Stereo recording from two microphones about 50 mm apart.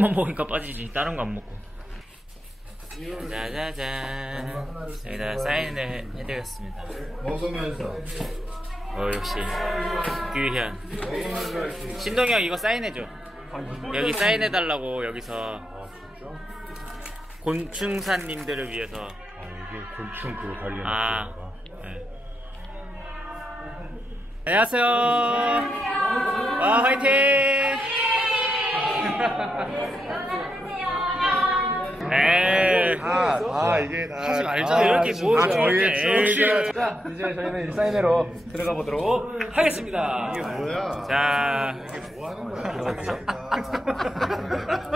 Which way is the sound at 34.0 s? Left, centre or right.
Centre.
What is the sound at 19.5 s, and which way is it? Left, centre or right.
Music, right.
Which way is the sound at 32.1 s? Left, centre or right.
Centre.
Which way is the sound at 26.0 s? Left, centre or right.
Centre.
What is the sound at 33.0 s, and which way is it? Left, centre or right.
A man's voice, centre.